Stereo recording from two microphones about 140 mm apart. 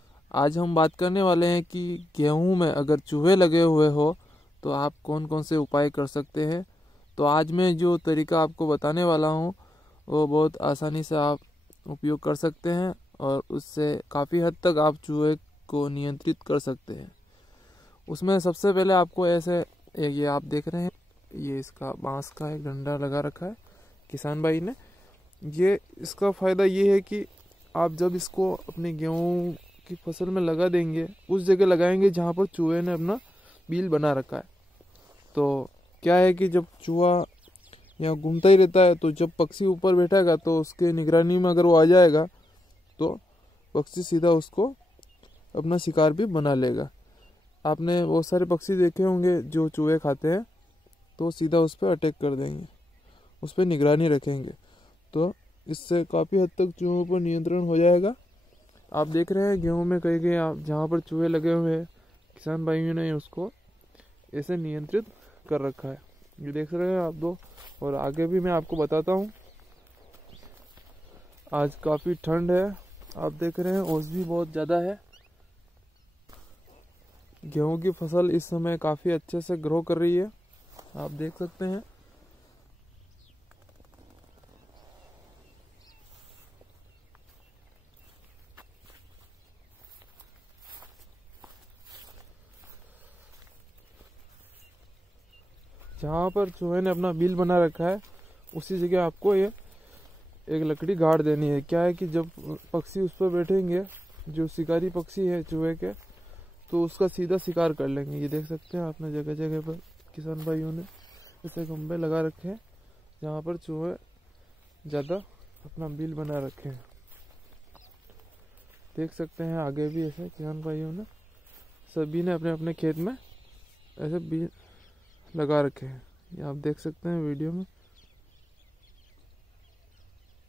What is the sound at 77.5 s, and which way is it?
Speech, 15° left (ahead or behind).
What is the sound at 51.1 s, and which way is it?
Speech, 30° left (ahead or behind).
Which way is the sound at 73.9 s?
20° right (ahead or behind).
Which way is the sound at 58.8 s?
25° left (ahead or behind).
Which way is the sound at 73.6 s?
Centre (ahead or behind).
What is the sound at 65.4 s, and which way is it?
Speech, 10° right (ahead or behind).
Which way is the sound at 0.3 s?
30° left (ahead or behind).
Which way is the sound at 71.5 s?
10° right (ahead or behind).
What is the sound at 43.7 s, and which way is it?
Speech, 35° left (ahead or behind).